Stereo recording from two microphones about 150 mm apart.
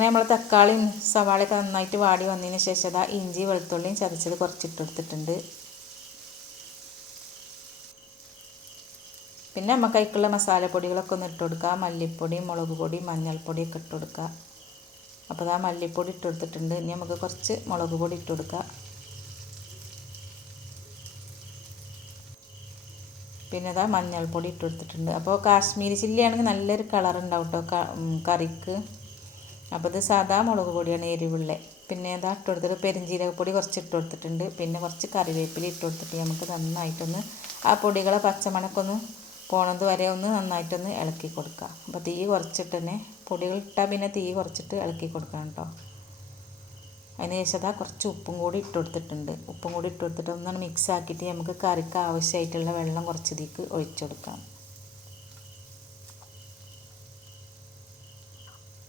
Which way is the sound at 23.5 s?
50° left (ahead or behind).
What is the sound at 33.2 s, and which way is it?
A woman's voice, 55° left (ahead or behind).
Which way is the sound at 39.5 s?
60° left (ahead or behind).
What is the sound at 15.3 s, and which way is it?
Speech, 55° left (ahead or behind).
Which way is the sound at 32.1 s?
60° left (ahead or behind).